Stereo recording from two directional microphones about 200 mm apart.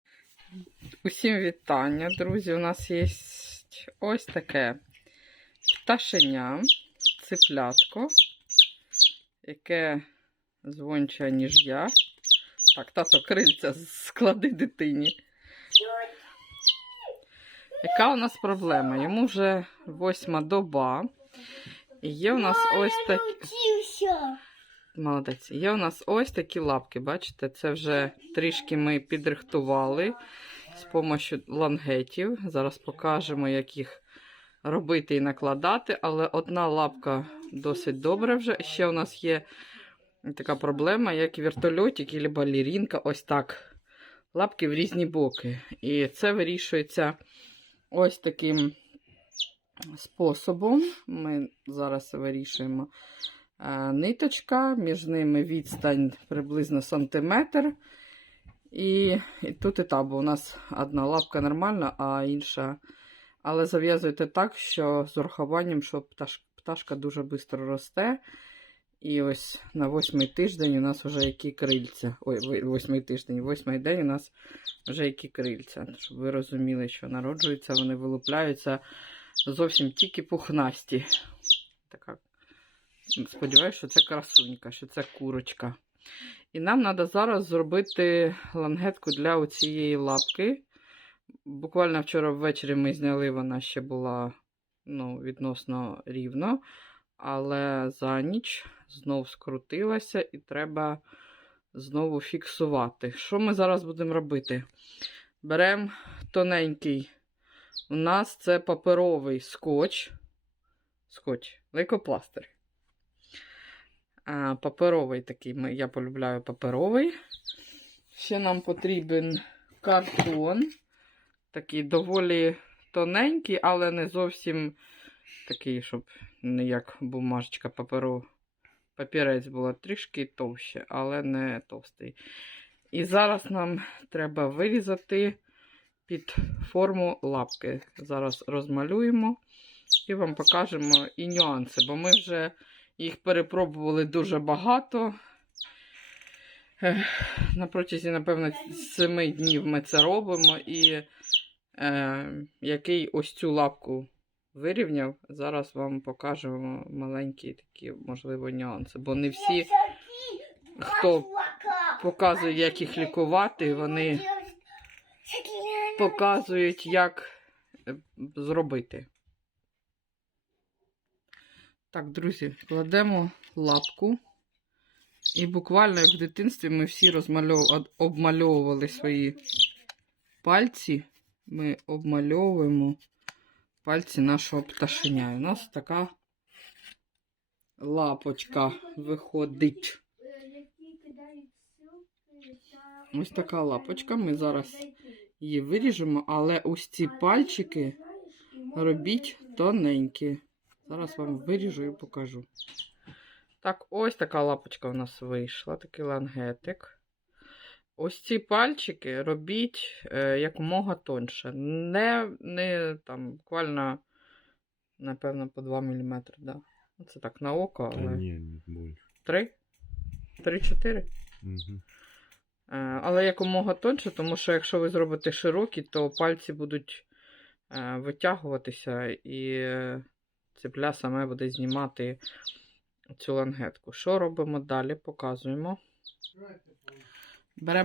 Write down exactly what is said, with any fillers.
Усім вітання, друзі. У нас є ось таке пташеня, циплятко, яке дзвонче, ніж я. Так, тато, крильця склади дитині. Яка у нас проблема? Йому вже восьма доба. І є у нас ось такі... Молодець. Є у нас ось такі лапки, бачите? Це вже трішки ми підрихтували з допомогою лангетів. Зараз покажемо, як їх робити і накладати. Але одна лапка досить добре вже. Ще у нас є така проблема, як вертольотик або балеринка. Ось так. Лапки в різні боки. І це вирішується ось таким способом. Ми зараз вирішуємо. Ниточка, між ними відстань приблизно сантиметр. І, і тут і так, бо у нас одна лапка нормальна, а інша. Але зав'язуйте так, що з урахуванням, що пташ, пташка дуже швидко росте. І ось на восьмий тиждень у нас вже які крильця. Ой, восьмий тиждень, восьмий день у нас вже які крильця. Щоб ви розуміли, що народжуються, вони вилупляються зовсім тільки пухнасті. Така. Сподіваюся, що це красунька, що це курочка. І нам треба зараз зробити лангетку для цієї лапки. Буквально вчора ввечері ми зняли, вона ще була ну, відносно рівно. Але за ніч знов скрутилася і треба знову фіксувати. Що ми зараз будемо робити? Беремо тоненький. У нас це паперовий скотч. Скотч, лейкопластир. А, паперовий такий, я полюбляю паперовий. Ще нам потрібен картон. Такий доволі тоненький, але не зовсім такий, щоб не як бумажечка паперу. Папірець була трішки товще, але не товстий. І зараз нам треба вирізати під форму лапки. Зараз розмалюємо і вам покажемо і нюанси, бо ми вже їх перепробували дуже багато. На протязі, напевно, семи днів ми це робимо. І е, який ось цю лапку вирівняв, зараз вам покажемо маленькі такі, можливо, нюанси. Бо не всі, хто показує, як їх лікувати, вони показують, як зробити. Так, друзі, кладемо лапку. І буквально, як в дитинстві, ми всі розмальов... обмальовували свої пальці. Ми обмальовуємо пальці нашого пташеня. У нас така лапочка виходить. Ось така лапочка. Ми зараз її виріжемо, але ось ці пальчики робіть тоненькі. Зараз вам виріжу і покажу. Так, ось така лапочка у нас вийшла, такий лангетик. Ось ці пальчики робіть е, якомога тоньше. Не, не там, буквально, напевно, по два міліметри, да. Це так на око, але... Ні, більше. Три? Три-чотири? Угу. Е, але якомога тоньше, тому що якщо ви зробите широкі, то пальці будуть е, витягуватися і е, ципля саме буде знімати цю лангетку. Що робимо далі? Показуємо. Беремо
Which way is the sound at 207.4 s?
5° left (ahead or behind).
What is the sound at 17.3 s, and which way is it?
A woman's voice, 10° left (ahead or behind).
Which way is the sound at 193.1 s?
30° right (ahead or behind).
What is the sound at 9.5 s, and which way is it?
Speech, 5° right (ahead or behind).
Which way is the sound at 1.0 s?
5° right (ahead or behind).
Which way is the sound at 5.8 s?
5° right (ahead or behind).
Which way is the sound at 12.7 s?
5° right (ahead or behind).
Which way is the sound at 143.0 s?
5° left (ahead or behind).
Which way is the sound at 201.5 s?
30° right (ahead or behind).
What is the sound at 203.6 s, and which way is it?
Speech, 5° left (ahead or behind).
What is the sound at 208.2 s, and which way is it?
Speech, 5° left (ahead or behind).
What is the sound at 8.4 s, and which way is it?
Bird, 10° left (ahead or behind).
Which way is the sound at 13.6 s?
5° right (ahead or behind).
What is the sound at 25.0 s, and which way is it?
Speech, 5° left (ahead or behind).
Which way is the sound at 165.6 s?
10° left (ahead or behind).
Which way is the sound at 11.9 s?
5° left (ahead or behind).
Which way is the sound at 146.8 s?
Centre (ahead or behind).